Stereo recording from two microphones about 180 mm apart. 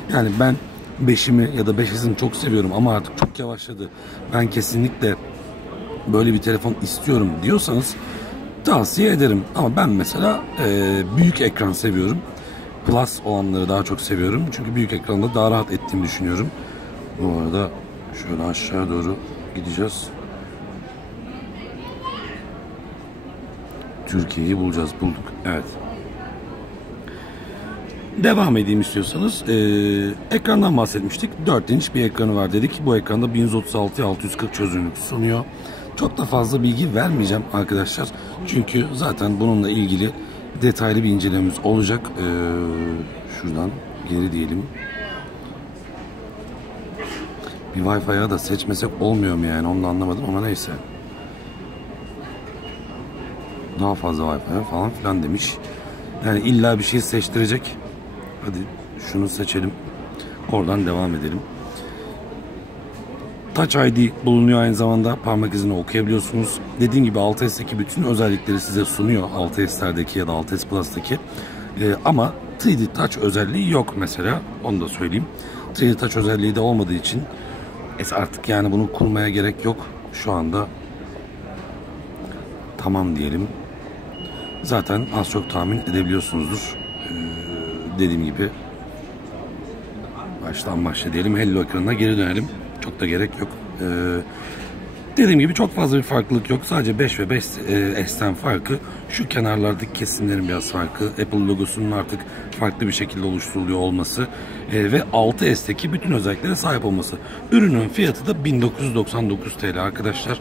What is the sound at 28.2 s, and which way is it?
Speech, 5° left (ahead or behind).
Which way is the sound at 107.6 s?
Centre (ahead or behind).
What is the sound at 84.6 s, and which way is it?
Speech, 15° left (ahead or behind).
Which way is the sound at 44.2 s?
20° left (ahead or behind).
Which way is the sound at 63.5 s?
15° left (ahead or behind).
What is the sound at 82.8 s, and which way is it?
Speech, 15° left (ahead or behind).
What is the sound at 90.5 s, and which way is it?
Speech, 15° left (ahead or behind).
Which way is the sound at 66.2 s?
15° left (ahead or behind).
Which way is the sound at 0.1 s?
20° left (ahead or behind).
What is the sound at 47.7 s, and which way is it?
Speech, 20° left (ahead or behind).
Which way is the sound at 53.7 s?
20° left (ahead or behind).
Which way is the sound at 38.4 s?
30° left (ahead or behind).